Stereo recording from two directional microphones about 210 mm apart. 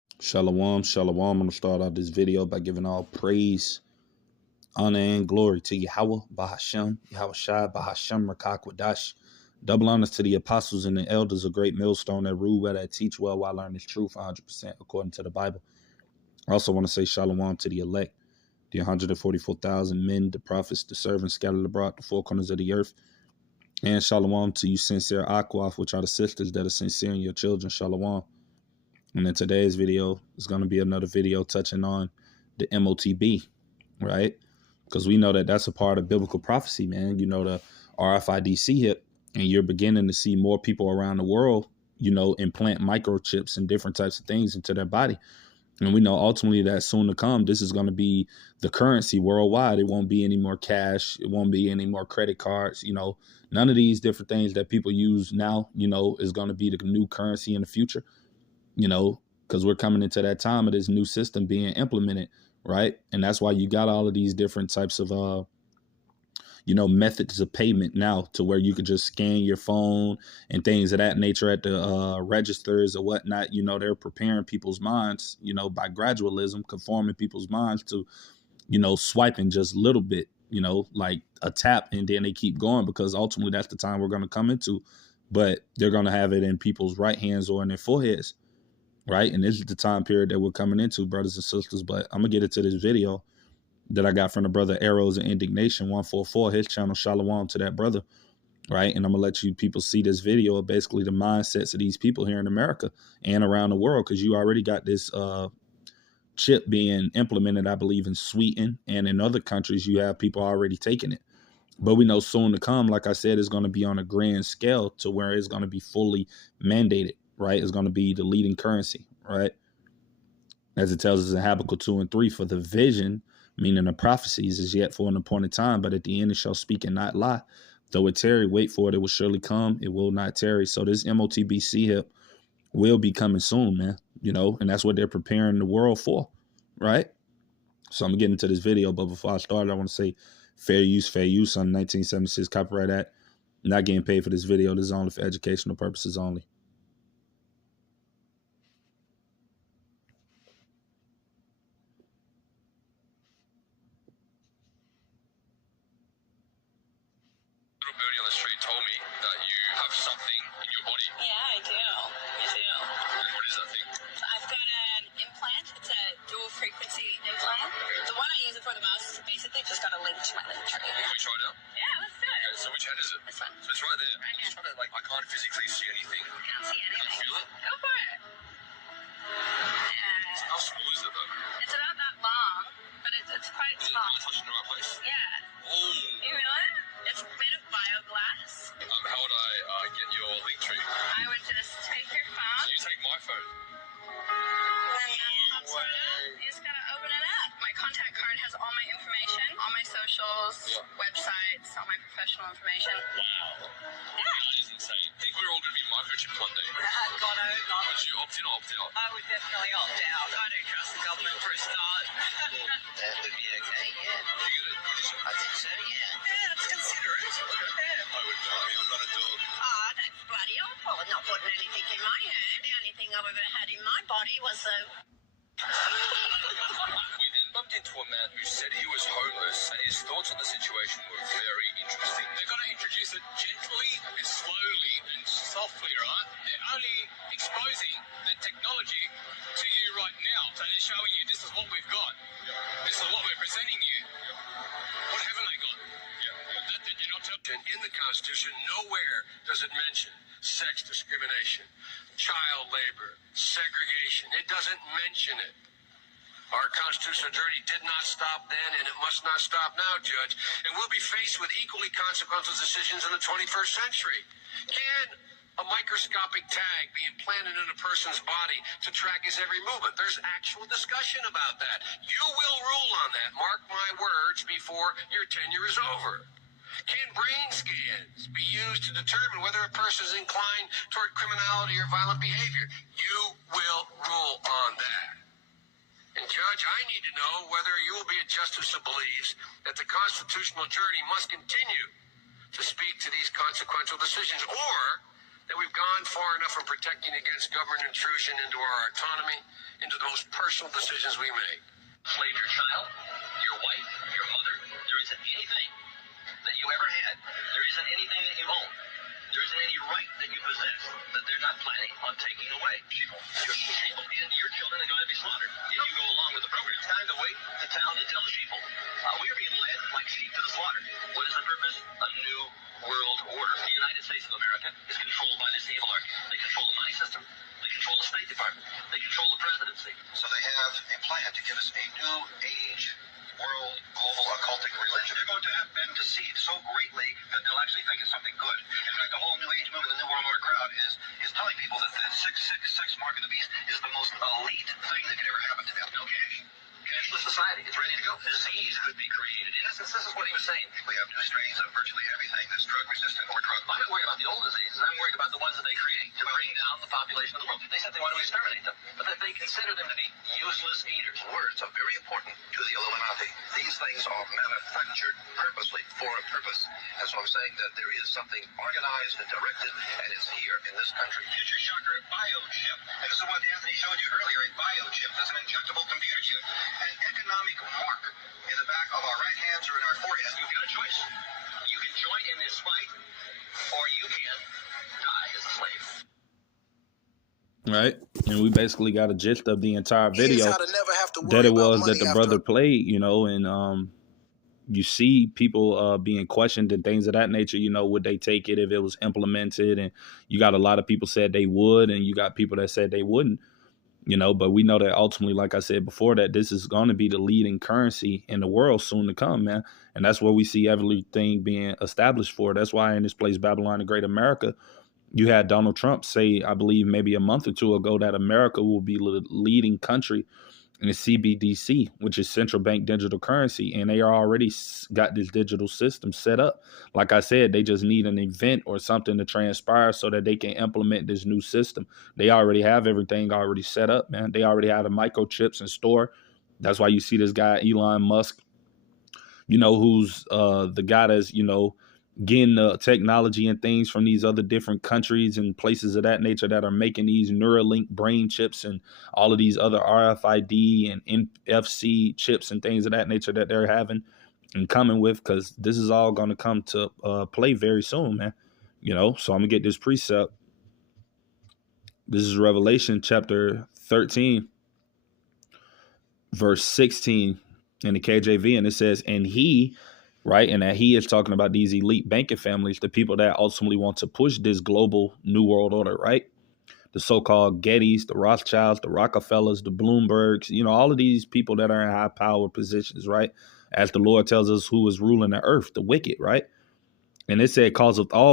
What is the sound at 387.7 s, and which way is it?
Speech, 35° left (ahead or behind).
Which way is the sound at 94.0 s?
20° left (ahead or behind).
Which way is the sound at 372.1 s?
15° left (ahead or behind).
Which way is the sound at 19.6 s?
25° left (ahead or behind).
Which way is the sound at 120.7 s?
25° left (ahead or behind).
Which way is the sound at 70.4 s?
15° left (ahead or behind).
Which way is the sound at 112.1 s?
10° left (ahead or behind).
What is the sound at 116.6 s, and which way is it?
Speech, 15° left (ahead or behind).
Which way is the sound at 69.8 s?
5° left (ahead or behind).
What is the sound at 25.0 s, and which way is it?
Speech, 20° left (ahead or behind).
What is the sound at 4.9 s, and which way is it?
Speech, 20° left (ahead or behind).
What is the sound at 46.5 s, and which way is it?
Speech, 20° left (ahead or behind).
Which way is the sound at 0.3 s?
15° left (ahead or behind).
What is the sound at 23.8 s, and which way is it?
Speech, 15° left (ahead or behind).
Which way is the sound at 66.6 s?
15° left (ahead or behind).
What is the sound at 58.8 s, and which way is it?
Speech, 15° left (ahead or behind).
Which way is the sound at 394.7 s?
30° left (ahead or behind).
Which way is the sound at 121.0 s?
10° left (ahead or behind).